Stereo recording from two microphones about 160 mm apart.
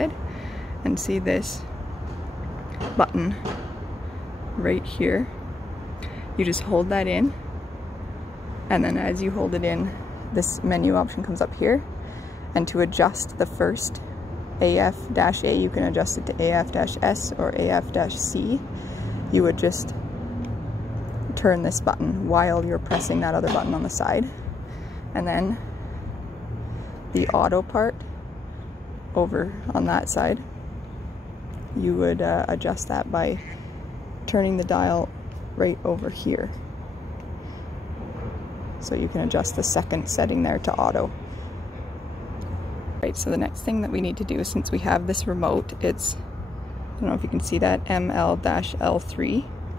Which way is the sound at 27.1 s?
20° left (ahead or behind).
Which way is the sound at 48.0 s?
15° left (ahead or behind).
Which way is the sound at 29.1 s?
15° left (ahead or behind).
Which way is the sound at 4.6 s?
5° left (ahead or behind).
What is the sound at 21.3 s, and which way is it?
Speech, 20° left (ahead or behind).